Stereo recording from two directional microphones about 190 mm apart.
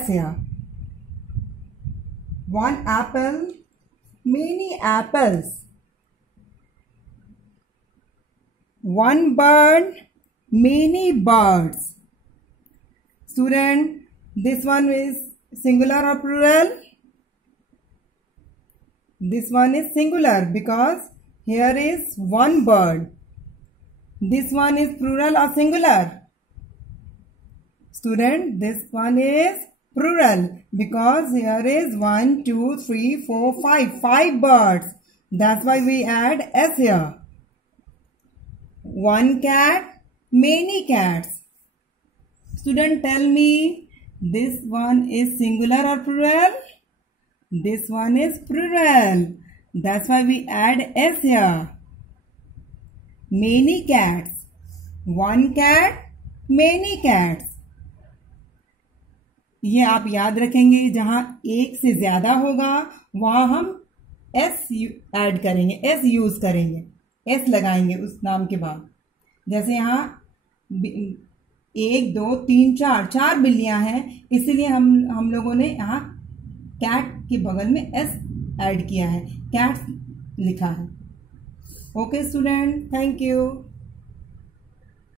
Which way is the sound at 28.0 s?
40° left (ahead or behind).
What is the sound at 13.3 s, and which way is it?
A woman's voice, 30° left (ahead or behind).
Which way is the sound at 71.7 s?
30° left (ahead or behind).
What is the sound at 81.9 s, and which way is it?
A woman's voice, 30° left (ahead or behind).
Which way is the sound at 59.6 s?
40° left (ahead or behind).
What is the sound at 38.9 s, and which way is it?
Speech, 45° left (ahead or behind).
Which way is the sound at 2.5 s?
15° left (ahead or behind).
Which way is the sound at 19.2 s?
40° left (ahead or behind).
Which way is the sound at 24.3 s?
35° left (ahead or behind).